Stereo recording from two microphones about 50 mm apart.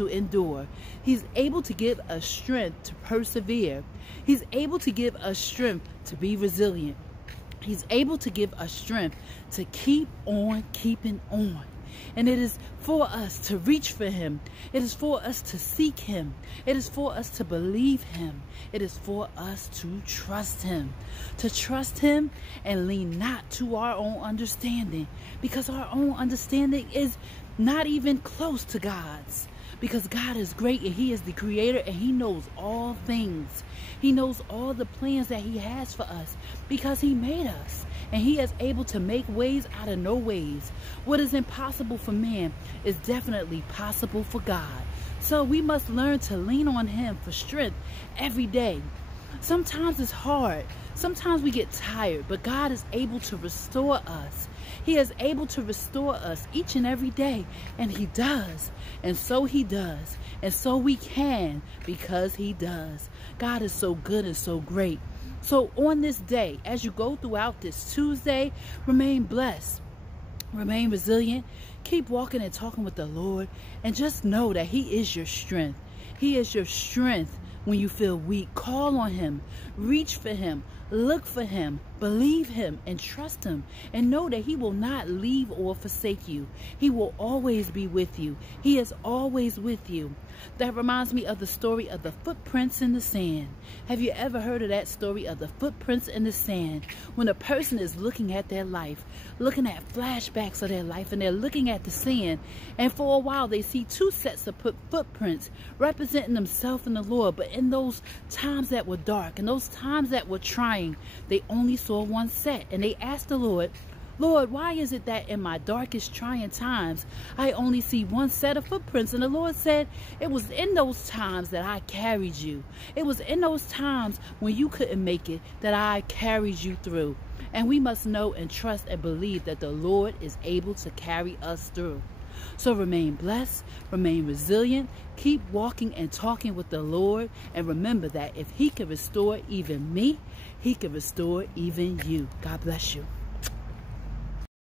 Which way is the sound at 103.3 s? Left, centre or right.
Left.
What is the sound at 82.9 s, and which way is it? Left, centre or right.
A woman's voice, left.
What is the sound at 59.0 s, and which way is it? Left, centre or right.
Speech, left.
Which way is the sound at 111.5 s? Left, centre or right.
Left.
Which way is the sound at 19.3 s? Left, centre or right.
Left.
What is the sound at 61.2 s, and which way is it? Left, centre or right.
A woman's voice, centre.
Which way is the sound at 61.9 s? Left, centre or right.
Left.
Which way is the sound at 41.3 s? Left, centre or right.
Left.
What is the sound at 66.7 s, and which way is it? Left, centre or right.
Speech, left.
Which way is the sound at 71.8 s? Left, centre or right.
Left.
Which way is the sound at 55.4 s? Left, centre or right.
Left.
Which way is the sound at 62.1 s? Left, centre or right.
Centre.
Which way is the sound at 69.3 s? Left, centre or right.
Centre.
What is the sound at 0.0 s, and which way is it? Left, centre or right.
Speech, left.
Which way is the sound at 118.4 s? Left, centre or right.
Left.